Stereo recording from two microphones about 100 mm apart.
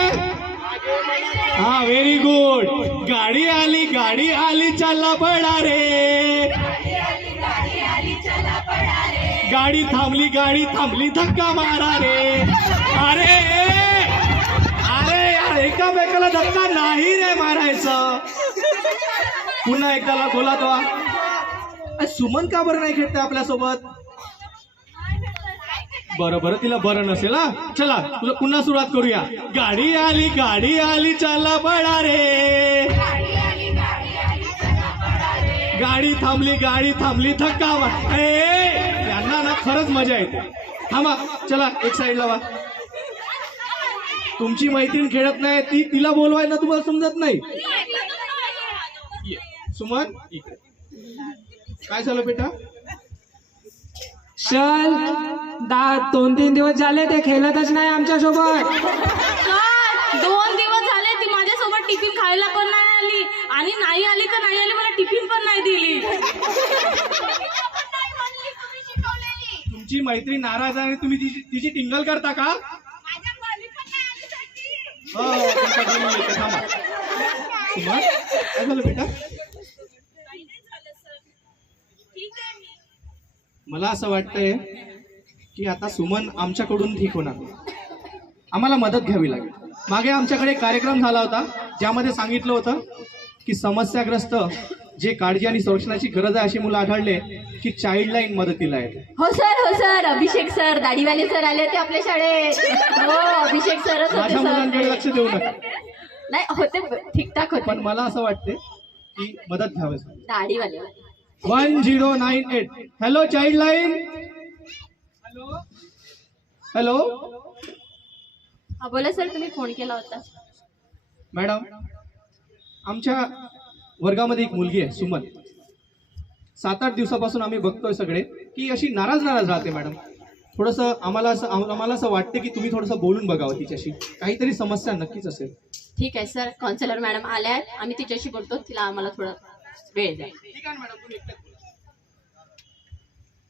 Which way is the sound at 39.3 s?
30° left (ahead or behind).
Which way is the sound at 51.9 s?
55° left (ahead or behind).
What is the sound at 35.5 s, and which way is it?
A man's voice, 40° left (ahead or behind).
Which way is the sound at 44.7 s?
40° left (ahead or behind).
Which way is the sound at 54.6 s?
45° left (ahead or behind).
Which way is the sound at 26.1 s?
35° left (ahead or behind).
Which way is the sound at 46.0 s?
50° left (ahead or behind).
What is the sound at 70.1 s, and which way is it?
Speech, 35° left (ahead or behind).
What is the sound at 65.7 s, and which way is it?
Speech, 50° left (ahead or behind).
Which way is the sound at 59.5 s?
40° left (ahead or behind).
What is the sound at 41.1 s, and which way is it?
A man's voice, 35° left (ahead or behind).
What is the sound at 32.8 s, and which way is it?
Music, 40° left (ahead or behind).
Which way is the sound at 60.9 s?
40° left (ahead or behind).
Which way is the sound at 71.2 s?
40° left (ahead or behind).